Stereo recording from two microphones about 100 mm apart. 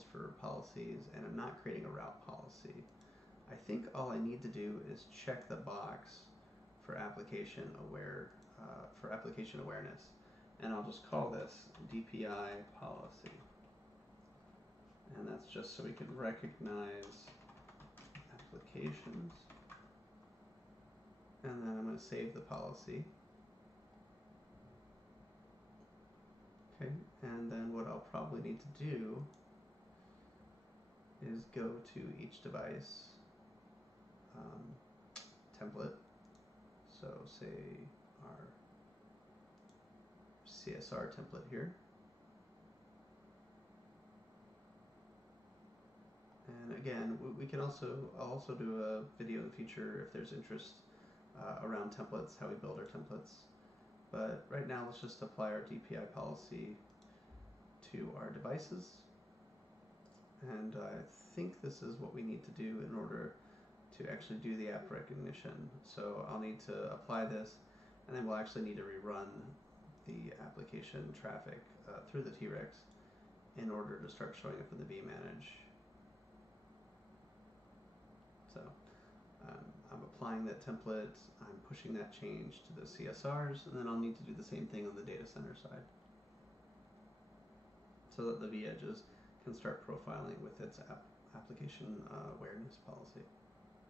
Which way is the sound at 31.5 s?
Centre (ahead or behind).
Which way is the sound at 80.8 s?
Centre (ahead or behind).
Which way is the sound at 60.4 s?
5° left (ahead or behind).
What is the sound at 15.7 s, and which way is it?
Speech, centre (ahead or behind).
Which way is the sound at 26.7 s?
5° left (ahead or behind).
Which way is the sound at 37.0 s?
5° left (ahead or behind).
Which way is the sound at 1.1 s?
Centre (ahead or behind).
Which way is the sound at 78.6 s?
5° left (ahead or behind).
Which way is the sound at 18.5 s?
Centre (ahead or behind).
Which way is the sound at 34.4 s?
15° left (ahead or behind).